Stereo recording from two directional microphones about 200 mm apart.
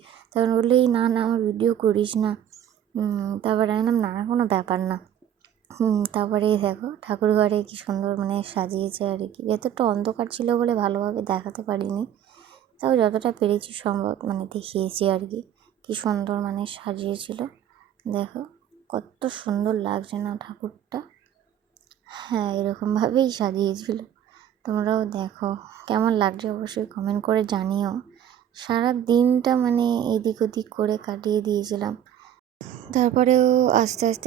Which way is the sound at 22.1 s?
20° right (ahead or behind).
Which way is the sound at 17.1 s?
25° right (ahead or behind).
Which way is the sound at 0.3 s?
25° right (ahead or behind).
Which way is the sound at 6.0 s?
25° right (ahead or behind).